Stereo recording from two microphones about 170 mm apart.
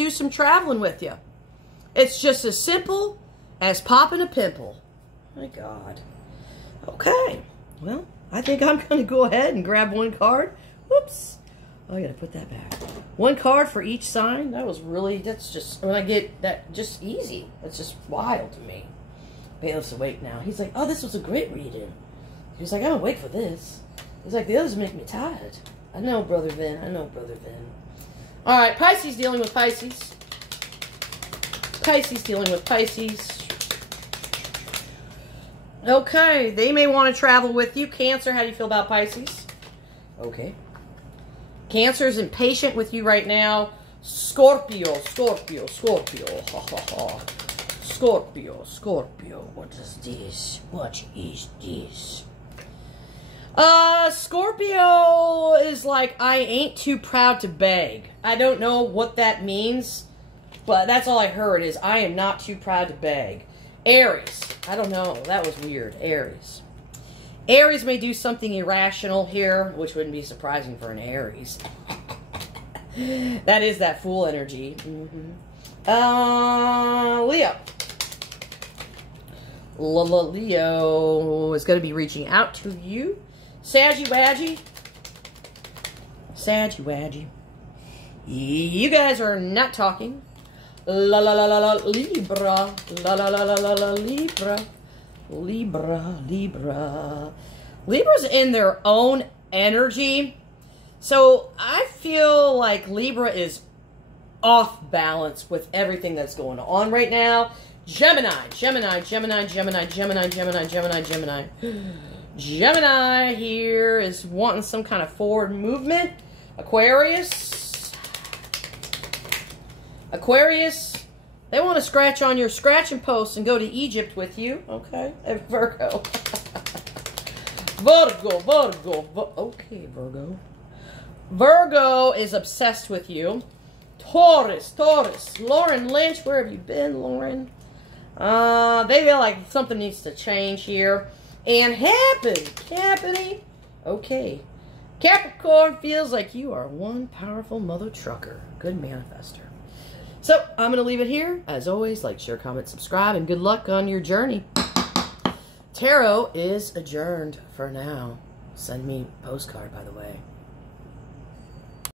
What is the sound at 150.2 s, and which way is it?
A woman's voice, 40° left (ahead or behind).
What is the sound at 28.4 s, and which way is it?
Speech, 25° left (ahead or behind).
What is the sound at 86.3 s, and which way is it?
Speech, 25° left (ahead or behind).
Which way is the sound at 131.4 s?
30° left (ahead or behind).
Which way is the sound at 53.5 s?
30° left (ahead or behind).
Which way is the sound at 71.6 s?
30° left (ahead or behind).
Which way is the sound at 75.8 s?
30° left (ahead or behind).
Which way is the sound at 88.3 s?
50° left (ahead or behind).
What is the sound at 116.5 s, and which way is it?
Speech, 30° left (ahead or behind).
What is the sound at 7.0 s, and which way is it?
Speech, 35° left (ahead or behind).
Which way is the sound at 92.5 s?
35° left (ahead or behind).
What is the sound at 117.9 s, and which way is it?
Tap, 35° left (ahead or behind).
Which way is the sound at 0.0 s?
30° left (ahead or behind).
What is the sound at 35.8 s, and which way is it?
Speech, 30° left (ahead or behind).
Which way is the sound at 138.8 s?
30° left (ahead or behind).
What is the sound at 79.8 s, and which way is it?
Speech, 30° left (ahead or behind).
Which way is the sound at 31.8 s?
35° left (ahead or behind).